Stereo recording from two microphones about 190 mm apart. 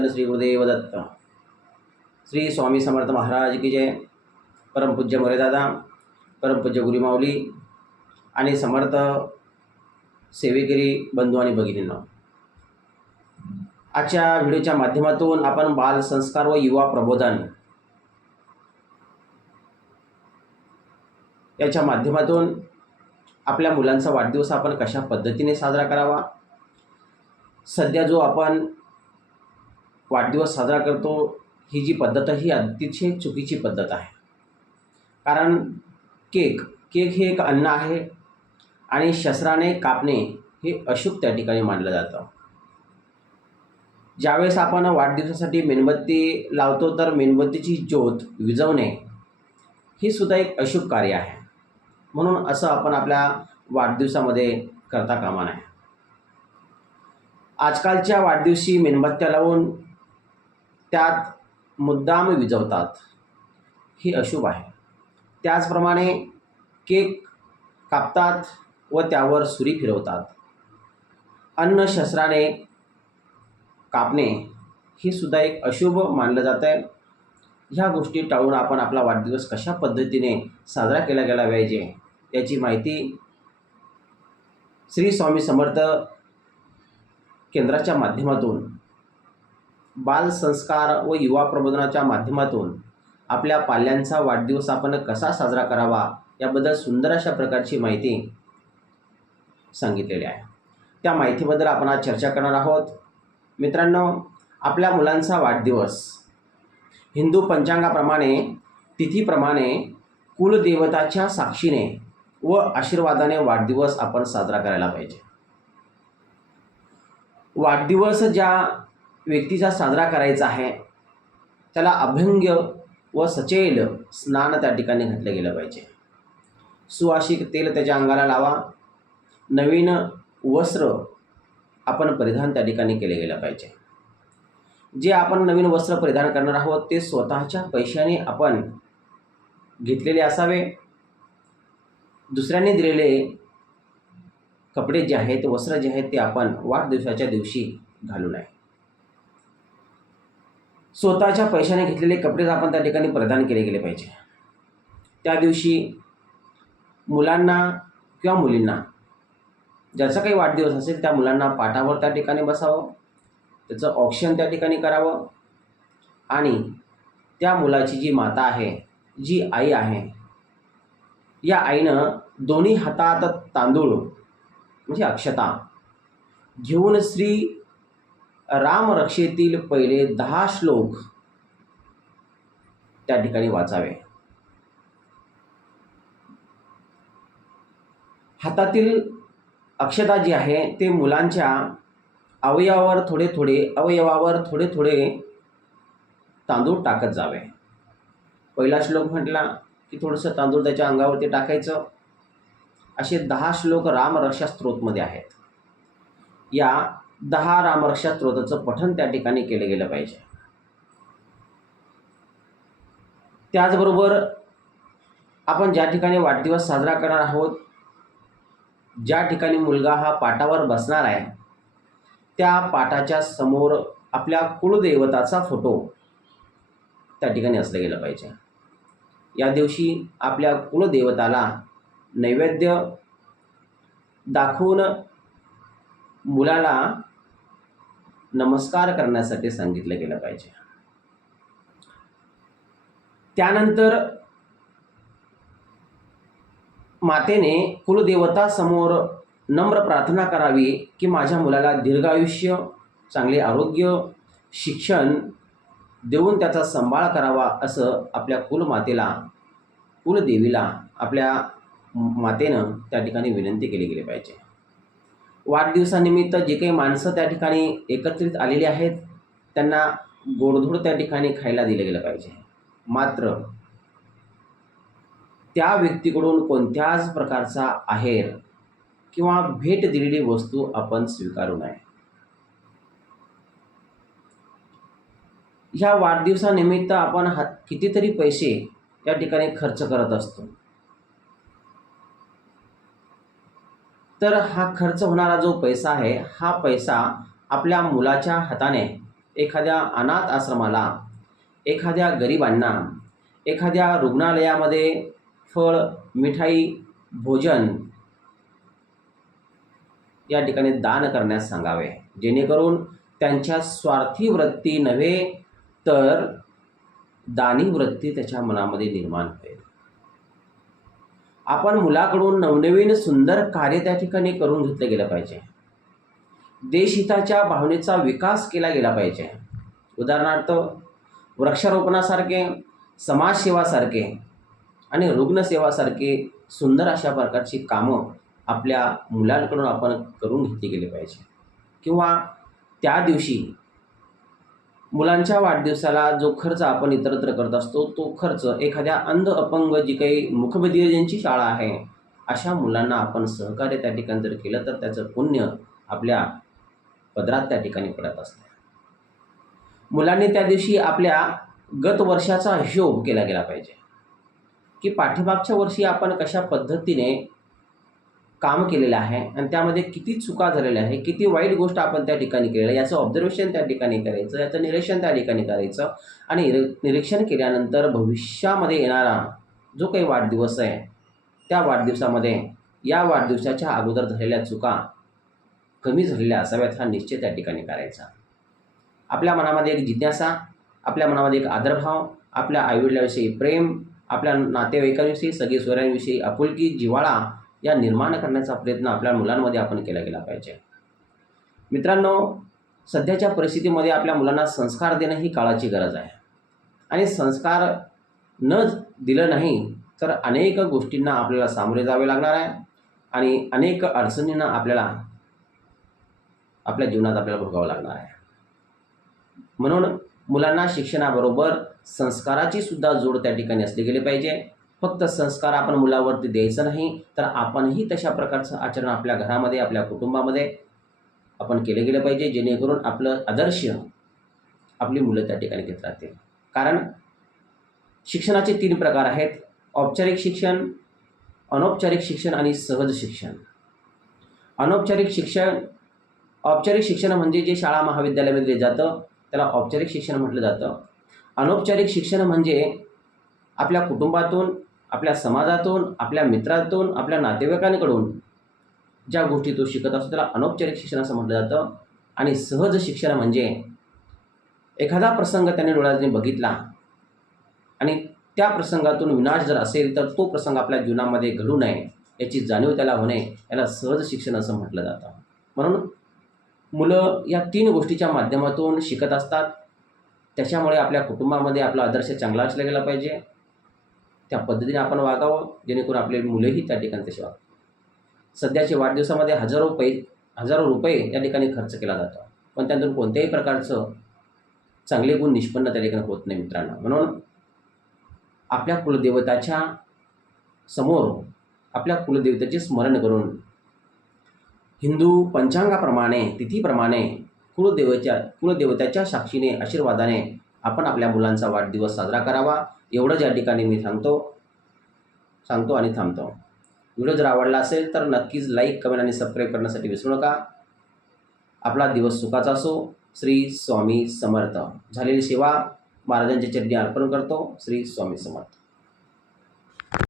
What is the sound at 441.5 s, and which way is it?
Speech, 30° right (ahead or behind).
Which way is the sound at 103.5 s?
Centre (ahead or behind).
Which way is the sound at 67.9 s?
Centre (ahead or behind).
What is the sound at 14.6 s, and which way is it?
Speech, centre (ahead or behind).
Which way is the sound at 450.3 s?
30° right (ahead or behind).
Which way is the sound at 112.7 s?
Centre (ahead or behind).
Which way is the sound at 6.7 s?
30° right (ahead or behind).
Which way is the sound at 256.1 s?
5° right (ahead or behind).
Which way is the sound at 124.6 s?
Centre (ahead or behind).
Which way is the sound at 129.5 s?
5° right (ahead or behind).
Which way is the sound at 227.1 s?
5° right (ahead or behind).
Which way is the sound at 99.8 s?
Centre (ahead or behind).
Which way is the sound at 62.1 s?
25° right (ahead or behind).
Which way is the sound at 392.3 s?
Centre (ahead or behind).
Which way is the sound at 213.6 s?
30° right (ahead or behind).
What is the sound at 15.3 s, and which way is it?
Speech, 25° right (ahead or behind).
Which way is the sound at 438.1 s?
Centre (ahead or behind).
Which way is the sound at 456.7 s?
30° right (ahead or behind).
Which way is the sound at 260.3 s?
5° right (ahead or behind).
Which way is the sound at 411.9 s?
5° right (ahead or behind).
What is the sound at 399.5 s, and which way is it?
Speech, 5° right (ahead or behind).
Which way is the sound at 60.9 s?
Centre (ahead or behind).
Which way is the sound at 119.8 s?
5° right (ahead or behind).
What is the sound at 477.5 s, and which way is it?
Speech, centre (ahead or behind).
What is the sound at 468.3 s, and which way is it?
Speech, centre (ahead or behind).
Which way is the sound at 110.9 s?
Centre (ahead or behind).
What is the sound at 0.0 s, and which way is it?
Speech, centre (ahead or behind).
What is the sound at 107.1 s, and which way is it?
Speech, centre (ahead or behind).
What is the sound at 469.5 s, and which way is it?
Speech, 30° right (ahead or behind).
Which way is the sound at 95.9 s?
Centre (ahead or behind).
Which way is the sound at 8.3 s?
Centre (ahead or behind).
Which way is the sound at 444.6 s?
5° right (ahead or behind).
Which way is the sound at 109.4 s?
5° right (ahead or behind).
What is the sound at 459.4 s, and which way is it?
Speech, 30° right (ahead or behind).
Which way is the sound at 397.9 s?
30° right (ahead or behind).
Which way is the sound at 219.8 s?
30° right (ahead or behind).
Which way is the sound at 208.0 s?
25° right (ahead or behind).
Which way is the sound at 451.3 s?
5° right (ahead or behind).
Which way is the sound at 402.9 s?
Centre (ahead or behind).